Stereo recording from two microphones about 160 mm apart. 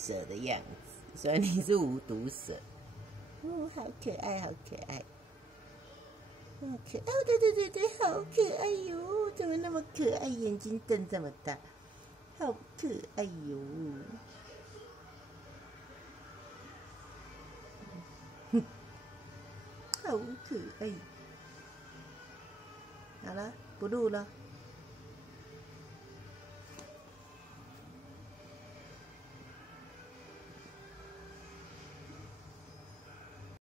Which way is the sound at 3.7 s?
40° right (ahead or behind).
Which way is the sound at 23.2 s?
20° right (ahead or behind).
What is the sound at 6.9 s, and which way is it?
A child's voice, 35° right (ahead or behind).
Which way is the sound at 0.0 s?
45° right (ahead or behind).